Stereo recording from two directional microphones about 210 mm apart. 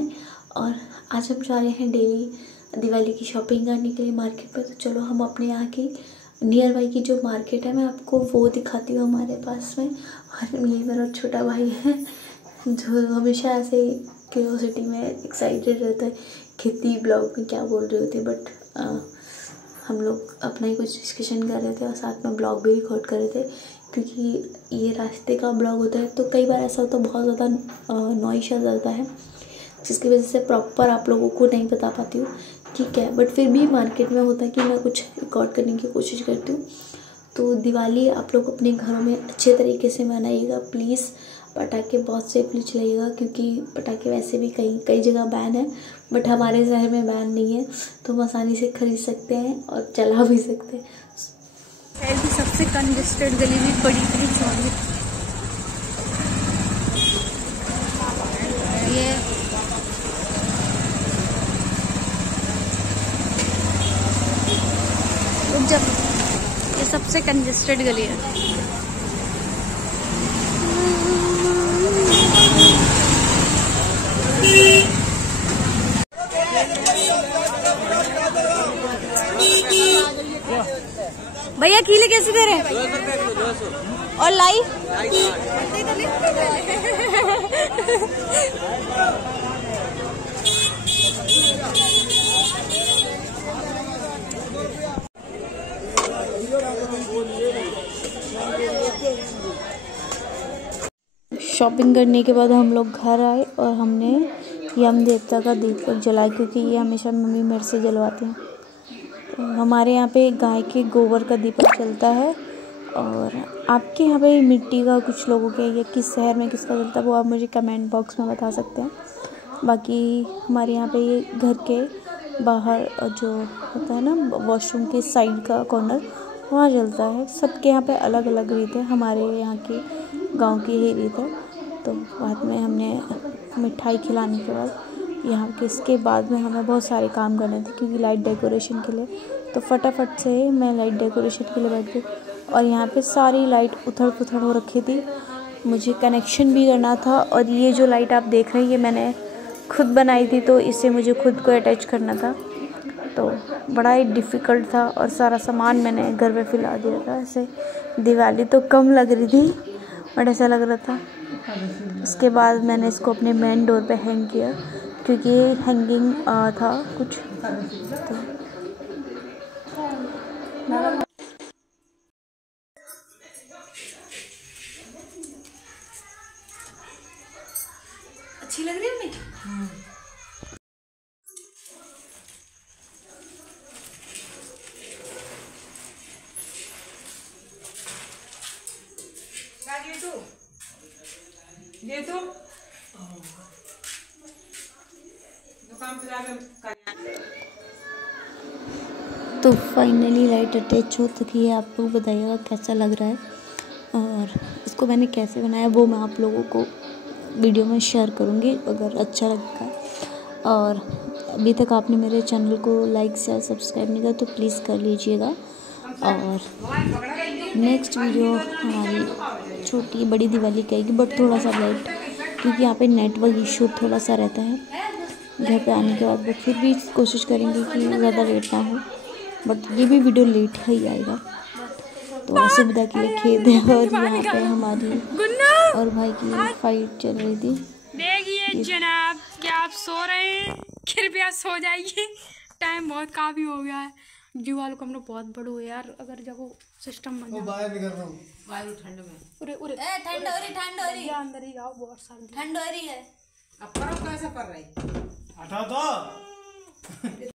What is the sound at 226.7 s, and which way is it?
Speech, 30° left (ahead or behind).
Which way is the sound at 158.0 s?
10° left (ahead or behind).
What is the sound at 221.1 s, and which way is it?
Speech, centre (ahead or behind).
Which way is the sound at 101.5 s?
35° left (ahead or behind).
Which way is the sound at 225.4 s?
Centre (ahead or behind).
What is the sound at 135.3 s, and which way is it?
A woman's voice, 25° left (ahead or behind).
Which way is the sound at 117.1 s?
20° left (ahead or behind).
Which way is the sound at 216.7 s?
Centre (ahead or behind).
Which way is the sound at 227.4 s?
Centre (ahead or behind).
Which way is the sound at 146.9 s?
15° left (ahead or behind).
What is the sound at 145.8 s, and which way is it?
Speech, 35° left (ahead or behind).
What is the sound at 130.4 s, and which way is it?
A woman's voice, 25° left (ahead or behind).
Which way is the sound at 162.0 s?
10° left (ahead or behind).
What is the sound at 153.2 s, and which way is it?
A woman's voice, 10° left (ahead or behind).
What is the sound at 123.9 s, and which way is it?
A woman's voice, 25° left (ahead or behind).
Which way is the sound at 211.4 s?
30° left (ahead or behind).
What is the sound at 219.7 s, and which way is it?
A woman's voice, 25° left (ahead or behind).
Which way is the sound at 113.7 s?
25° left (ahead or behind).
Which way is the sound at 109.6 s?
20° left (ahead or behind).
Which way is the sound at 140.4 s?
20° left (ahead or behind).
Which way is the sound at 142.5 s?
20° left (ahead or behind).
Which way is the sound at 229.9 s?
30° left (ahead or behind).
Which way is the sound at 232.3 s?
Centre (ahead or behind).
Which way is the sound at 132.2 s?
25° left (ahead or behind).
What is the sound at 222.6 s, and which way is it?
Speech, 30° left (ahead or behind).